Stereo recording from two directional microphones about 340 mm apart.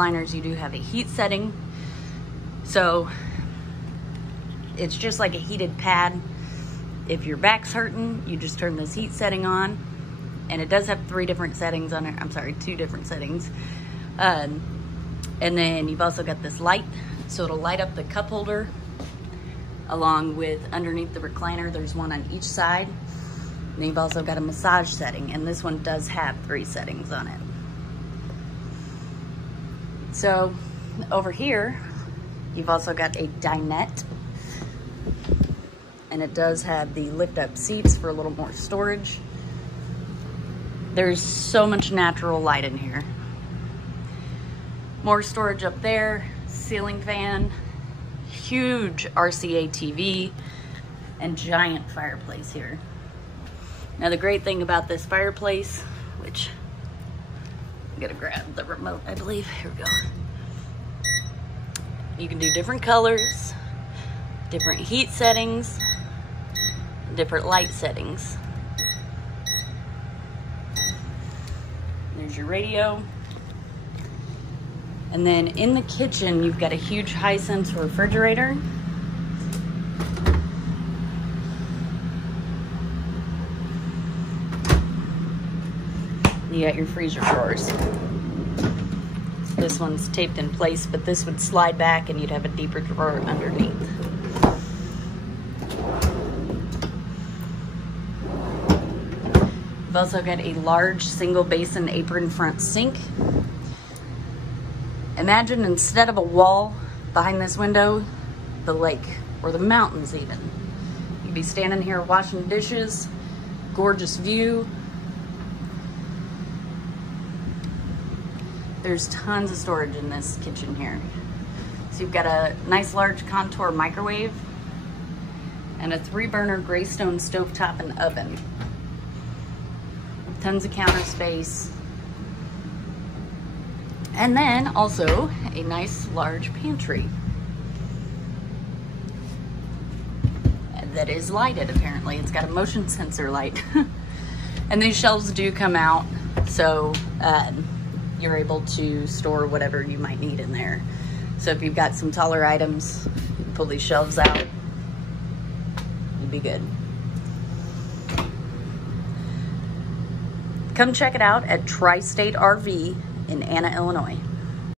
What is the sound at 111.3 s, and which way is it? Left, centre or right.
A woman's voice, centre.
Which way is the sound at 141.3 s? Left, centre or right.
Centre.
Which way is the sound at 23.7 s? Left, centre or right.
Centre.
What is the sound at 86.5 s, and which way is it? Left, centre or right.
Speech, centre.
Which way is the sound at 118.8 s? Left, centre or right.
Centre.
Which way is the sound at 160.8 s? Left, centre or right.
Centre.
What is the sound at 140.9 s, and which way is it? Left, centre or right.
Speech, centre.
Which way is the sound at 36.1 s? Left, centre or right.
Centre.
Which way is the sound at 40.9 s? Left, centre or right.
Centre.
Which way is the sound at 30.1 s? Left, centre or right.
Centre.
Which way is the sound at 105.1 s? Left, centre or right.
Centre.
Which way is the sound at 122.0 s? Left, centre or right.
Centre.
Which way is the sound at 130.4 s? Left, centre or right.
Centre.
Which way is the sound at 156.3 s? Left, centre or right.
Centre.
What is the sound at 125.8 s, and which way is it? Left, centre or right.
A woman's voice, centre.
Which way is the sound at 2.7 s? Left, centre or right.
Centre.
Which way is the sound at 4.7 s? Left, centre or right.
Centre.